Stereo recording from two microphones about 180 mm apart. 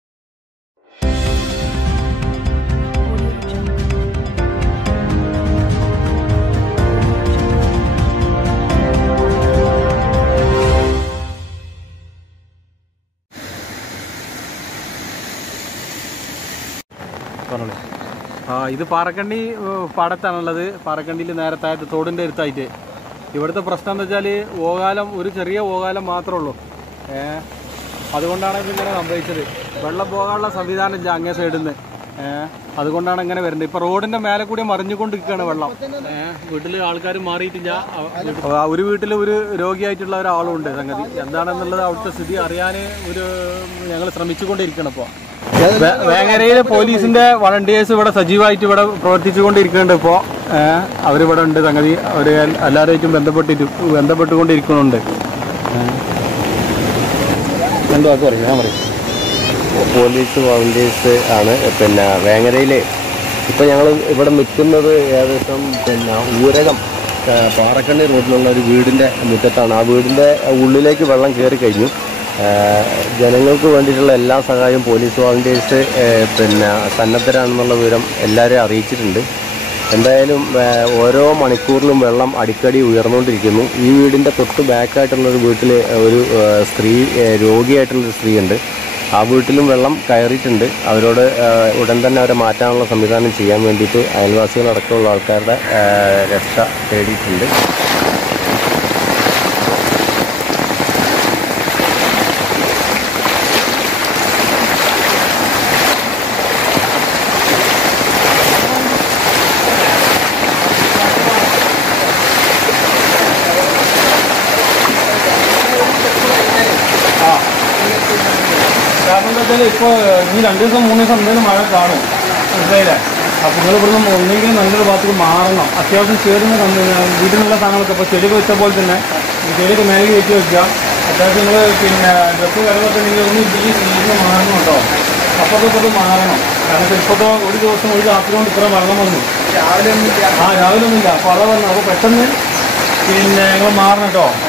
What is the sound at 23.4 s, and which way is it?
Speech, 15° right (ahead or behind).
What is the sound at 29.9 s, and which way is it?
Speech, 10° left (ahead or behind).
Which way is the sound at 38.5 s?
5° left (ahead or behind).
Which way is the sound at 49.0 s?
15° left (ahead or behind).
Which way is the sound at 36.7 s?
45° right (ahead or behind).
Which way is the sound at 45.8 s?
10° left (ahead or behind).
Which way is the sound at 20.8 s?
Centre (ahead or behind).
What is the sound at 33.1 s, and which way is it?
Speech, 5° left (ahead or behind).